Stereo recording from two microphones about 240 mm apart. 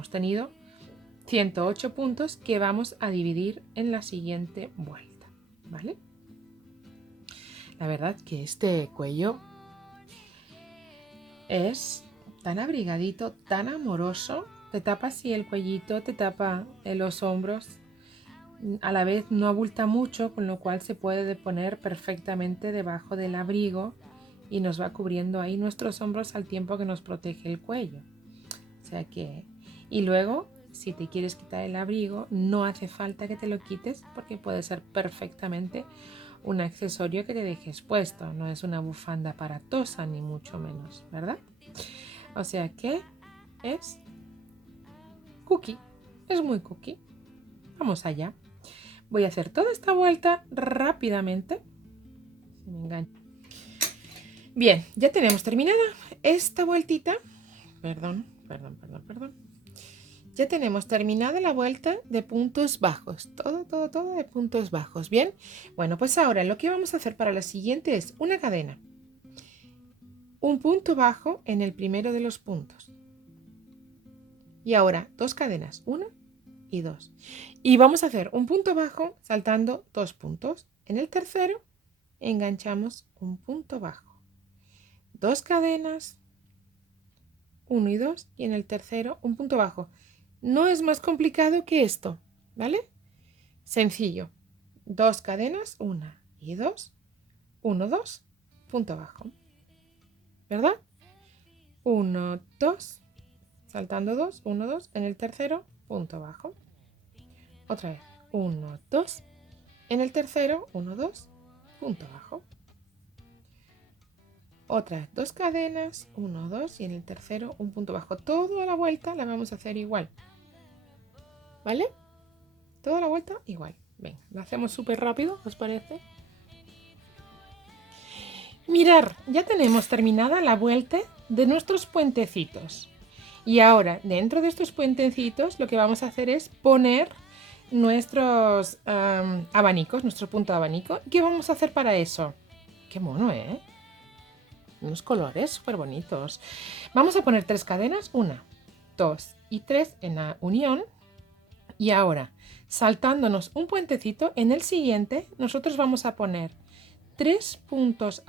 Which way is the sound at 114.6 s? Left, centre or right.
Right.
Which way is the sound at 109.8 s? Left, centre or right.
Right.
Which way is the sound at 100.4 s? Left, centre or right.
Right.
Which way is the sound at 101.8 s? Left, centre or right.
Right.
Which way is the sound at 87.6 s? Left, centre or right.
Right.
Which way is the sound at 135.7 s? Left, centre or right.
Right.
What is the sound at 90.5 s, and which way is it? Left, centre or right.
Speech, right.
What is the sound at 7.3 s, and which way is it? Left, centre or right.
Speech, right.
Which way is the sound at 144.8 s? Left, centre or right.
Right.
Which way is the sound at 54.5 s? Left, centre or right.
Right.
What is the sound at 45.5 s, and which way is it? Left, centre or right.
Speech, right.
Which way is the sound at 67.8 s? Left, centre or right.
Right.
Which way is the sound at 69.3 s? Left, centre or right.
Right.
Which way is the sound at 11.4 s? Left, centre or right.
Right.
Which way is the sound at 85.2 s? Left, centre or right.
Right.